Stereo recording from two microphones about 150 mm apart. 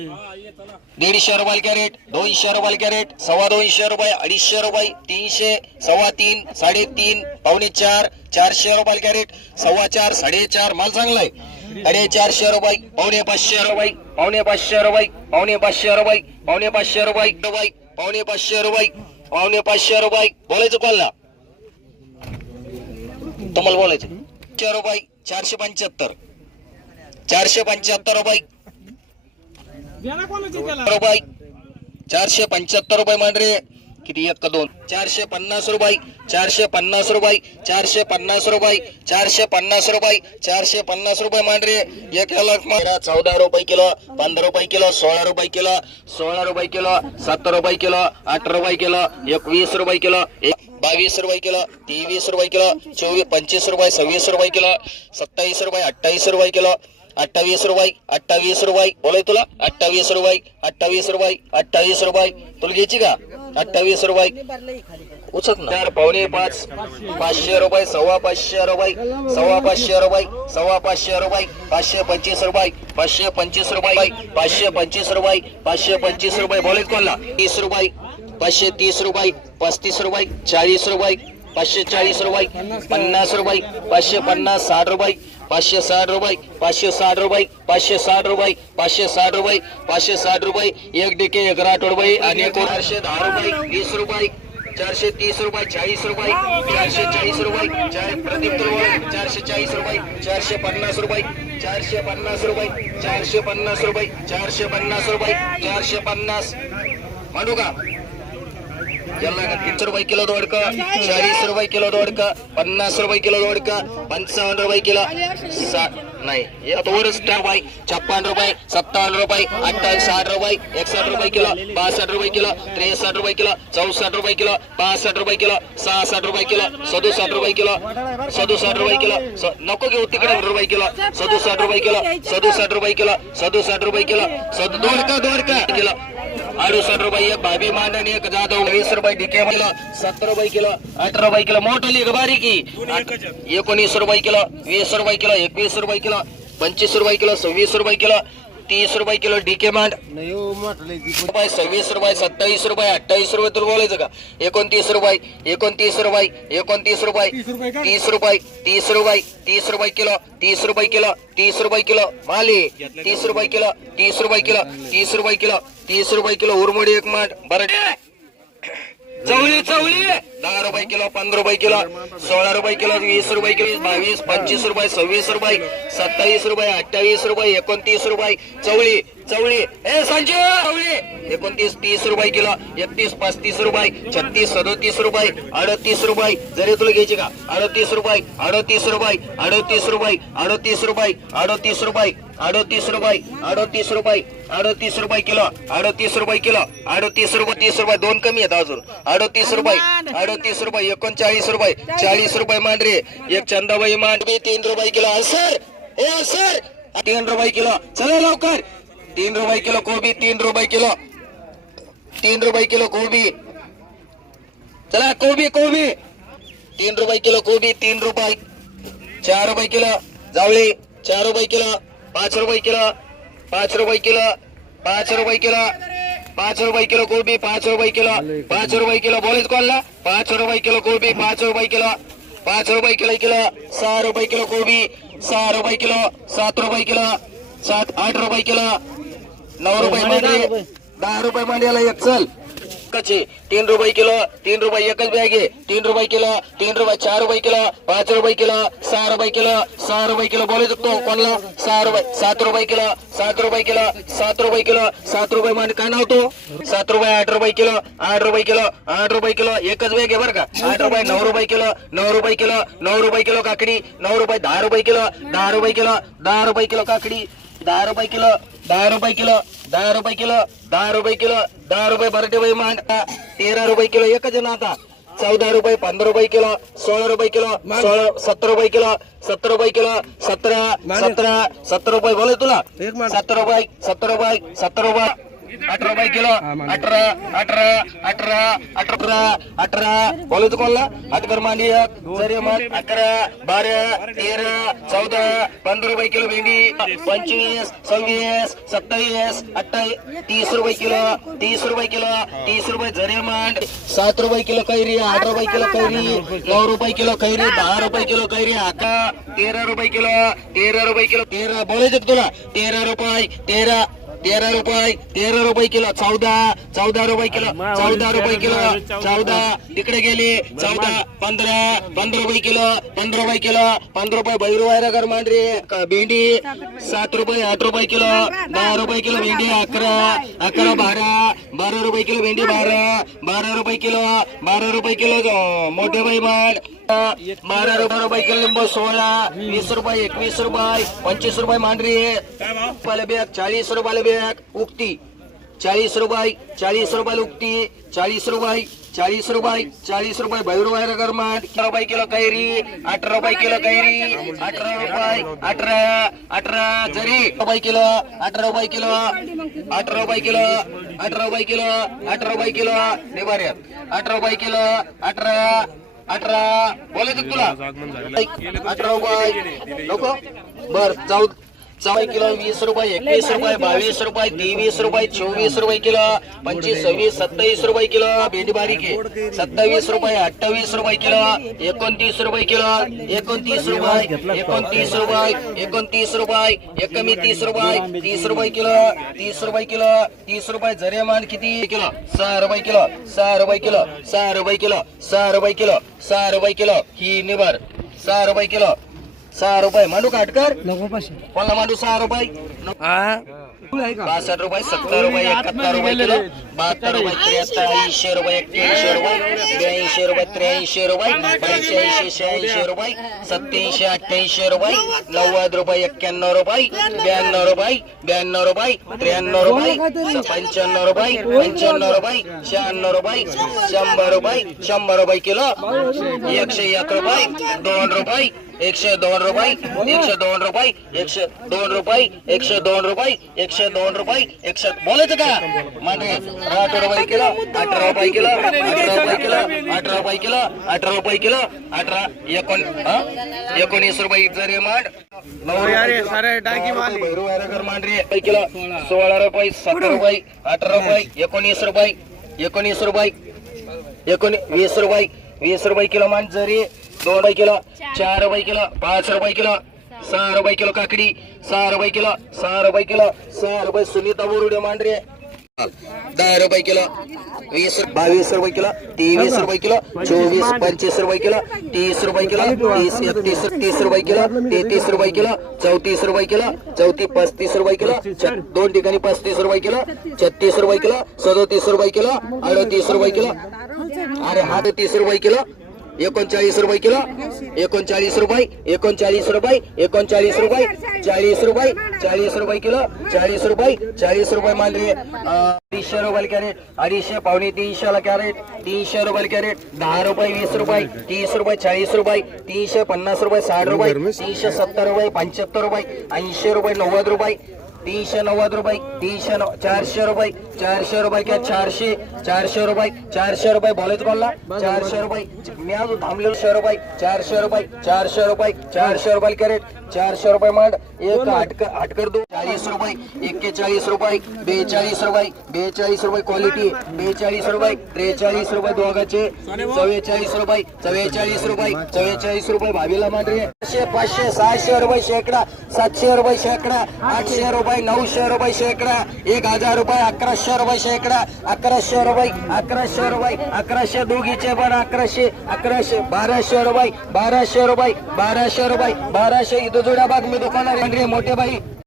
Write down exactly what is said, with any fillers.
दीडशे रुपये कॅरेट, दोनशे रुपये कॅरेट, सव्वा दोनशे रुपये, अडीचशे रुपये, तीनशे, सव्वा तीन, साडेतीन, पावणे चार, चारशे रुपये कॅरेट, सव्वा चार, साडेचार, माल चांगलाय. अडे चारशे रुपये, पावणे पाचशे रुपये, पावणे पाचशे रुपये, पावणे पाचशे रुपये, पावणे पाचशे रुपये, पावणे पाचशे रुपये, पावणे पाचशे रुपये. बोलायचं कोणाला? तुम्हाला बोलायचं. चार रुपये, चारशे पंच्याहत्तर, चारशे पंच्याहत्तर रुपये रुपये, चारशे पंच्याहत्तर रुपये मांडरे. किती? एक दोन. चारशे पन्नास रुपये, चारशे पन्नास रुपये, चारशे पन्नास रुपये, चारशे पन्नास रुपये, चारशे पन्नास रुपये मांडरे. एक लाख मारा. चौदा रुपये किलो, पंधरा रुपये किलो, सोळा रुपये किलो, सोळा रुपये किलो, सत्तर रुपये किलो, अठरा रुपये किलो, एकवीस रुपये किलो, बावीस रुपये किलो, तेवीस रुपये किलो, चोवीस, पंचवीस रुपये, सव्वीस रुपये किलो, सत्तावीस रुपये, अठ्ठावीस रुपये किलो, अठ्ठावीस रुपये, अठ्ठावीस रुपये. बोलाय तुला? अठ्ठावीस रुपये, अठ्ठावीस रुपये, अठ्ठावीस रुपये. तुला घ्यायची का? अठ्ठावीस रुपये. उचक ना. चार, पावणे पाच, पाचशे रुपये, सव्वा पाचशे रुपये, सव्वा पाचशे रुपये, सव्वा पाचशे रुपये, पाचशे पंचवीस रुपये, पाचशे पंचवीस रुपये, पाचशे पंचवीस रुपये, पाचशे पंचवीस रुपये. बोलाय कोणला? तीस रुपये, पाचशे तीस रुपये, पस्तीस रुपये, चाळीस रुपये, पाचशे चाळीस रुपये, पन्नास रुपये, पाचशे पन्नास, साठ रुपये, पाचशे साठ रुपये, पाचशे साठ रुपये, पाचशे साठ रुपये, पाचशे साठ रुपये, पाचशे साठ रुपये. एक डिके, एक राठ रुपये आणि चारशे दहा रुपये, वीस रुपये, चारशे तीस रुपये, चाळीस रुपये, चारशे चाळीस रुपये, प्रदीप तुला चारशे चाळीस रुपये, चारशे पन्नास रुपये, चारशे पन्नास रुपये, चारशे पन्नास रुपये, चारशे पन्नास रुपये, चारशे पन्नास. मांडू का? तीनशे रुपये किलो दोडका, चाळीस रुपये किलो दोडका, पन्नास रुपये किलो दोडका, पंचावन्न रुपये किलो, साठ नाही वरच रुपये, छप्पन रुपये, सत्तावन्न रुपये, अठ्ठावीस, साठ रुपये, एकसष्ट रुपये किलो, बासष्ट रुपये किलो, त्रेसष्ट रुपये किलो, चौसष्ट रुपये किलो, पासष्ट रुपये किलो, सहासष्ट रुपये किलो, सदुसष्ट रुपये किलो, सदुसष्ट रुपये किलो. नको घेऊ तिकडे रुपये किलो, सदुसष्ट रुपये किलो, सदुसष्ट रुपये किलो, सदुसष्ट रुपये किलो, दोडका दोडका किलो, अडुसष्ट रुपये. एक भाभी मांडणी, एक जाधव, वीस रुपये डिके किलो, सत्तर रुपये किलो, अठरा रुपये किलो, मोठी बारीकी, एकोणीस रुपये किलो, वीस रुपये किलो, एकवीस रुपये किलो, पंचवीस रुपये किलो, सव्वीस रुपये किलो, तीस रुपये किलो डीके मांड, रुपये, सव्वीस रुपये, सत्तावीस रुपये, अठ्ठावीस रुपये. तुला बोलायचं का? एकोणतीस रुपये, एकोणतीस रुपये, एकोणतीस रुपये, तीस रुपये, तीस रुपये, तीस रुपये किलो, तीस रुपये किलो, तीस रुपये किलो माली, तीस रुपये किलो, तीस रुपये किलो, तीस रुपये किलो, तीस रुपये किलो. उरमुडी एक मांड. बरं, चवली चवली दहा रुपये किलो, पंधरा रुपये किलो, सोळा रुपये किलो, वीस रुपये किलो, बावीस, पंचवीस रुपये, सव्वीस रुपये, सत्तावीस रुपये, अठ्ठावीस रुपये, एकोणतीस रुपये. चवळी चवळी ए संजय चवळी एकोणतीस, तीस रुपये किलो, एकतीस, पस्तीस रुपये, छत्तीस, सदोतीस रुपये, अडतीस रुपये. जरी तुला घ्यायची का? अडतीस रुपये, अडतीस रुपये, अडतीस रुपये, अडतीस रुपये, अडतीस रुपये, अडतीस रुपये, अडतीस रुपये, अडतीस रुपये किलो, अडतीस रुपये किलो, अडतीस रुपये, तीस रुपये. दोन कमी आहेत अजून. अडतीस रुपये, अडतीस रुपये, एकोणचाळीस रुपये, चाळीस रुपये मांडरे. एक चंदाबाई मांडवी, तीन रुपये किलो. अन्सर ए अन्सर तीन रुपये किलो. चला लवकर. तीन रुपये किलो कोबी, तीन रुपये किलो, तीन रुपये किलो कोबी. चला कोबी कोबी तीन रुपये किलो कोबी, तीन रुपये. चार रुपये किलो जावळी, चार रुपये किलो. पाच रुपये किलो, पाच रुपये किलो, पाच रुपये किलो, पाच रुपये किलो कोबी, पाच रुपये किलो, पाच रुपये किलो. बोलायच कोणला? पाच रुपये किलो कोबी, पाच रुपये किलो, पाच रुपये किलो किलो. सहा रुपये किलो कोबी, सहा रुपये किलो, सात रुपये किलो, सात, आठ रुपये किलो, नऊ रुपये मांडे, दहा रुपये मांड्याला एक. चल कच्चे तीन रुपये किलो, तीन रुपये एकच बॅग आहे. तीन रुपये किलो, तीन रुपये, चार रुपये किलो, पाच रुपये किलो, सहा रुपये किलो, सहा रुपये किलो. बोलायचं तो कोणला? सहा रुपये, सात रुपये किलो, सात रुपये किलो, सात रुपये किलो, सात रुपये मांड. काय नाव तो? सात रुपये, आठ रुपये किलो, आठ रुपये किलो, आठ रुपये किलो. एकच बॅग आहे बरं का. आठ रुपये, नऊ रुपये किलो, नऊ रुपये किलो, नऊ रुपये किलो काकडी, नऊ रुपये. दहा रुपये किलो, दहा रुपये किलो, दहा रुपये किलो काकडी, दहा रुपये किलो, दहा रुपये किलो, दहा रुपये किलो, दहा रुपये किलो, दहा रुपये. बरटे बाई मांड. तेरा रुपये किलो एकच ना आता. चौदा रुपये, पंधरा रुपये किलो, सोळा रुपये किलो, सोळा, सत्तर रुपये किलो, सत्तर रुपये किलो सतरा सतरा सत्तर रुपये बोले तुला सत्तर रुपये सत्तर रुपये सत्तर रुपये अठरा रुपये किलो अठरा अठरा अठरा अठरा अठरा बोले तू कोणला हातकर मांडी अकरा बारा तेरा चौदा पंधरा रुपये किलो भेंडी पंचवीस सव्वीस सत्तावीस अठ्ठावीस तीस रुपये किलो तीस रुपये किलो तीस रुपये झरे मांड सात रुपये किलो कैरी आठ रुपये किलो कैरी नौ रुपये किलो कैरी दहा रुपये किलो कैरी आता तेरा रुपये किलो तेरा रुपये किलो तेरा बोलायचं तुला तेरा रुपये तेरा तेरा रुपये तेरा रुपये किलो चौदा चौदा रुपये किलो चौदा रुपये किलो चौदा तिकडे गेले चौदा पंधरा पंधरा रुपये किलो पंधरा रुपये किलो पंधरा रुपये भैरू कर मांडरी भेंडी सात रुपये आठ रुपये किलो दहा रुपये किलो भेंडी अकरा अकरा बारा बारा रुपये किलो भेंडी बारा बारा रुपये किलो बारा रुपये किलो मोठे बाई मांड बारा रुपये किलो लिंबू सोळा वीस रुपये एकवीस रुपये पंचवीस रुपये मांडरी बॅग चाळीस रुपये बॅग उक्ती चाळीस रुपये चाळीस रुपये उक्ती चाळीस रुपये चाळीस रुपये चाळीस रुपये भैरू वायर मांड रुपये किलो कैरी अठरा रुपये किलो कैरी अठरा रुपये अठरा अठरा जरी रुपये किलो अठरा रुपये किलो अठरा रुपये किलो अठरा रुपये किलो अठरा रुपये किलो निवार्या अठरा रुपये किलो अठरा अठरा बोलायचं तुला अठरा रुपये नको बर चौदा चौदा किलो वीस रुपये एकवीस रुपये बावीस रुपये तेवीस रुपये चोवीस रुपये किलो पंचवीस सव्वीस सत्तावीस रुपये किलो भेंडी बारीक आहे सत्तावीस रुपये अठ्ठावीस रुपये किलो एकोणतीस रुपये किलो एकोणतीस रुपये एकोणतीस रुपये एकोणतीस रुपये एकमी तीस रुपये तीस रुपये किलो तीस रुपये किलो तीस रुपये झरे मान किती किलो सहा रुपये किलो सहा रुपये किलो सहा रुपये किलो सहा रुपये किलो सहा रुपये किलो ही निभार सहा रुपये किलो सहा रुपये मांडू काटकर कोणाला मांडू सहा रुपये बासष्ट रुपये सत्तर रुपये एकाहत्तर रुपये किलो बहात्तर रुपये त्र्याहत्तर ऐंशी रुपये एक्क्याऐंशी रुपये ब्याऐंशी रुपये त्र्याऐंशी रुपये पंच्याऐंशी शहाऐंशी रुपये सत्याऐंशी अठ्ठ्याऐंशी रुपये नव्वद रुपये एक्क्याण्णव रुपये ब्याण्णव रुपये ब्याण्णव रुपये त्र्याण्णव रुपये पंच्याण्णव रुपये पंच्याण्णव रुपये शहाण्णव रुपये शंभर रुपये शंभर रुपये किलो एकशे एक रुपये दोन रुपये एकशे दोन रुपये एकशे दोन रुपये एकशे दोन रुपये एकशे दोन रुपये एकशे दोन रुपये एकशे बोलायचं का मांडरे अठरा रुपये किलो अठरा रुपये किलो अठरा रुपये किलो अठरा रुपये किलो अठरा रुपये किलो अठरा एकोण एकोणीस रुपये जरी मांड मांडरे किलो सोळा रुपये सतरा रुपये अठरा रुपये एकोणीस रुपये एकोणीस रुपये एकोणीस वीस रुपये वीस रुपये किलो मांड जरी दोन रुपये किलो चार रुपये किलो पाच रुपये किलो सहा रुपये किलो काकडी सहा रुपये किलो सहा रुपये किलो सहा रुपये सुनीता बोरुडे मांडरे दहा रुपये किलो वीस बावीस रुपये किलो तेवीस रुपये किलो चोवीस पंचवीस रुपये किलो तीस रुपये किलो तीस एकतीस तीस रुपये किलो तेहतीस रुपये किलो चौतीस रुपये किलो चौतीस पस्तीस रुपये किलो दोन ठिकाणी पस्तीस रुपये किलो छत्तीस रुपये किलो सदोतीस रुपये किलो अडतीस रुपये किलो अरे अडतीस रुपये किलो एकोणचाळीस रुपये किलो एकोणचाळीस रुपये एकोणचाळीस रुपये एकोणचाळीस रुपये चाळीस रुपये चाळीस रुपये किलो चाळीस रुपये चाळीस रुपये मांडरे तीनशे रुपये कॅरेट अडीचशे पावणे तीनशेला कॅरेट तीनशे रुपये कॅरेट दहा रुपये वीस रुपये तीस रुपये चाळीस रुपये तीनशे पन्नास रुपये साठ रुपये तीनशे सत्तर रुपये पंच्याहत्तर रुपये ऐंशी रुपये नव्वद रुपये तीनशे नव्वद रुपये तीनशे चारशे रुपये चारशे रुपये क्या चारशे चारशे रुपये चारशे रुपये बोलायचं बोलला चारशे रुपये मी अजून थांबलेलो शे रुपये चारशे रुपये चारशे रुपये चारशे रुपये कॅरेट चारशे रुपये मांड एक हटकर हटकर दो चाळीस रुपये एक्केचाळीस रुपये बेचाळीस रुपये बेचाळीस रुपये क्वालिटी बेचाळीस रुपये त्रेचाळीस रुपये दोघाचे चव्वेचाळीस रुपये चव्वेचाळीस रुपये चव्वेचाळीस रुपये भावीला मांडरे पाचशे सहाशे रुपये शेकडा सातशे रुपये शेकडा आठशे रुपये नऊशे रुपये शेकडा एक हजार रुपये अकराशे रुपये शेकडा अकराशे रुपये अकराशे रुपये अकराशे दोघीचे पण अकराशे अकराशे बाराशे रुपये बाराशे रुपये बाराशे रुपये बाराशे इथं जोड्या बाग मी दुकानात मोठे बाई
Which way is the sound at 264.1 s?
20° right (ahead or behind).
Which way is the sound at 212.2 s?
30° right (ahead or behind).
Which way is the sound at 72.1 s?
15° left (ahead or behind).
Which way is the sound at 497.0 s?
10° right (ahead or behind).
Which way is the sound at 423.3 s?
45° left (ahead or behind).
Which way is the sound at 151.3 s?
50° left (ahead or behind).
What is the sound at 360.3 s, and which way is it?
A man's voice, 20° right (ahead or behind).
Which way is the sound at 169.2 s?
10° left (ahead or behind).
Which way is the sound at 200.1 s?
20° left (ahead or behind).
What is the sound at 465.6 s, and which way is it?
A man's voice, 90° left.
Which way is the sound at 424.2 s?
15° left (ahead or behind).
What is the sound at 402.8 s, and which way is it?
A man's voice, 20° left (ahead or behind).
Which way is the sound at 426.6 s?
15° left (ahead or behind).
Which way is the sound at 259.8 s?
20° right (ahead or behind).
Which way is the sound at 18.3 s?
50° left (ahead or behind).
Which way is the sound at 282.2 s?
25° left (ahead or behind).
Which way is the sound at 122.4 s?
45° left (ahead or behind).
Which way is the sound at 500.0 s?
10° right (ahead or behind).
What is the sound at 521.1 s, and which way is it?
Speech, 20° left (ahead or behind).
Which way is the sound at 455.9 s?
10° right (ahead or behind).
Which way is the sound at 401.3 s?
15° right (ahead or behind).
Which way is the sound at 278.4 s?
35° left (ahead or behind).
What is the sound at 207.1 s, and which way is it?
Speech, 40° right (ahead or behind).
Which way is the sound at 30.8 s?
50° left (ahead or behind).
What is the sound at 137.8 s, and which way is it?
Speech, 50° left (ahead or behind).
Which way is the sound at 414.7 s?
40° left (ahead or behind).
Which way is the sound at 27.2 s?
55° left (ahead or behind).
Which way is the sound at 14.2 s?
5° left (ahead or behind).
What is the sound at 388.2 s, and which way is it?
Speech, 10° right (ahead or behind).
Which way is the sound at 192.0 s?
25° left (ahead or behind).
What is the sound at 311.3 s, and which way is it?
Speech, 55° left (ahead or behind).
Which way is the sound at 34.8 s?
65° left (ahead or behind).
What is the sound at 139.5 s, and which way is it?
Speech, 70° left (ahead or behind).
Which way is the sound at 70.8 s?
15° left (ahead or behind).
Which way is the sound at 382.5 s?
25° right (ahead or behind).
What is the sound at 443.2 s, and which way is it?
Speech, 35° left (ahead or behind).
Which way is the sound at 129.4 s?
5° left (ahead or behind).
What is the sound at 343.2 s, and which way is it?
Speech, 5° right (ahead or behind).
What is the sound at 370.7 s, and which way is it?
Speech, 25° right (ahead or behind).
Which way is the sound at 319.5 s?
60° left (ahead or behind).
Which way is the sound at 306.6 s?
35° left (ahead or behind).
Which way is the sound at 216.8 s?
40° left (ahead or behind).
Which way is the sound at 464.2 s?
10° right (ahead or behind).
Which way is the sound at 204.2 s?
50° left (ahead or behind).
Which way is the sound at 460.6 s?
15° right (ahead or behind).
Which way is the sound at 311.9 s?
55° left (ahead or behind).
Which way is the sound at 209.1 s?
40° right (ahead or behind).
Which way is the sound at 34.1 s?
40° left (ahead or behind).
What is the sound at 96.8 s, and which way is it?
Speech, 45° left (ahead or behind).